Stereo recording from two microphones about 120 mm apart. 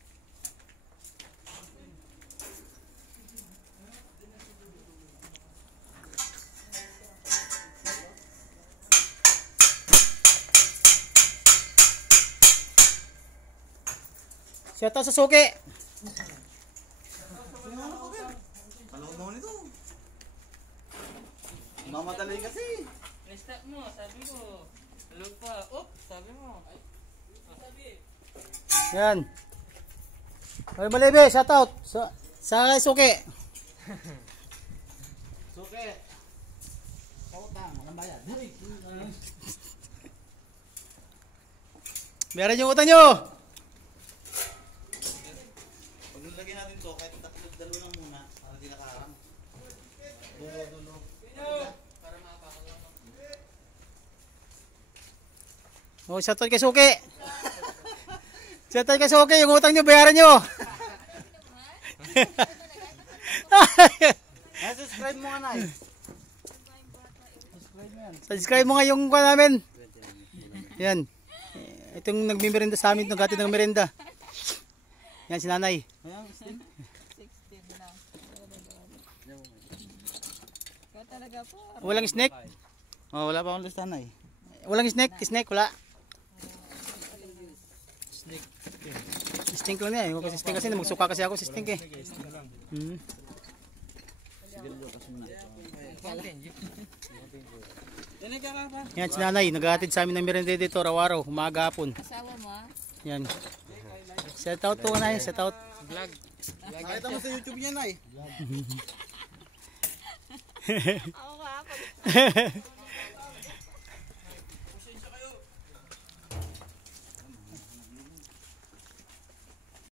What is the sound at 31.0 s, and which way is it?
A woman's voice, 30° left (ahead or behind).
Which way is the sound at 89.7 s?
10° left (ahead or behind).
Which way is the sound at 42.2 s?
Centre (ahead or behind).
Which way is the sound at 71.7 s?
20° left (ahead or behind).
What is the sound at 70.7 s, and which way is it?
Speech, 10° left (ahead or behind).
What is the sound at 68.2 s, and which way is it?
Speech, 20° left (ahead or behind).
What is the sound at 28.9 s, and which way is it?
A woman's voice, 35° left (ahead or behind).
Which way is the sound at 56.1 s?
20° left (ahead or behind).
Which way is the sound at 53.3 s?
40° left (ahead or behind).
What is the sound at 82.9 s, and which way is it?
Speech, 25° left (ahead or behind).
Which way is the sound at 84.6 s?
35° left (ahead or behind).